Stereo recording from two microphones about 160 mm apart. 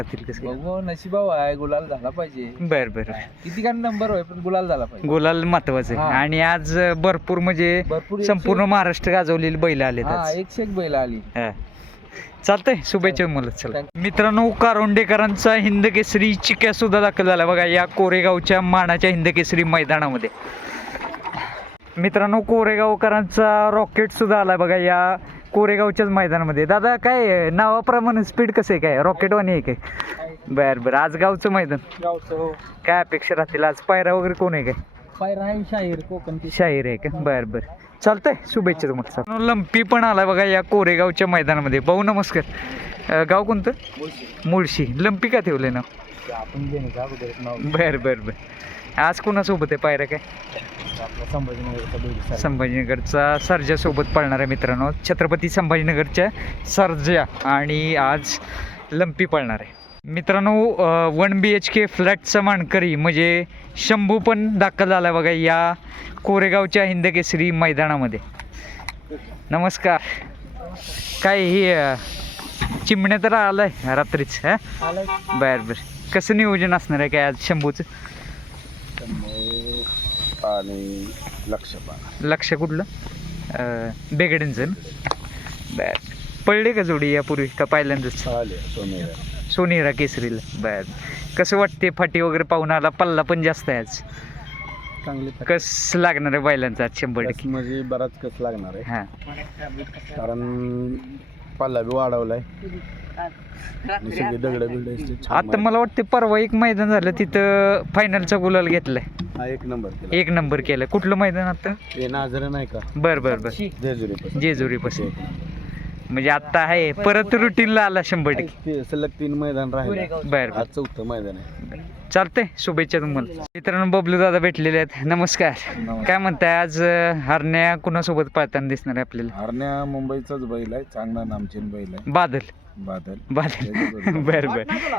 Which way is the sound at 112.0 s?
25° right (ahead or behind).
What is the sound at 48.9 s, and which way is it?
Speech, 10° right (ahead or behind).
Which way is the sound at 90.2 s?
5° left (ahead or behind).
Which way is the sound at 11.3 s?
10° right (ahead or behind).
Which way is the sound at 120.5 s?
30° right (ahead or behind).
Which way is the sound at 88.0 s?
40° right (ahead or behind).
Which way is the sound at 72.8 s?
10° right (ahead or behind).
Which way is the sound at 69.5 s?
10° right (ahead or behind).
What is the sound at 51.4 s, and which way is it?
Speech, 45° right (ahead or behind).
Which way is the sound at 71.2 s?
5° right (ahead or behind).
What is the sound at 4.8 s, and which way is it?
Speech, 10° right (ahead or behind).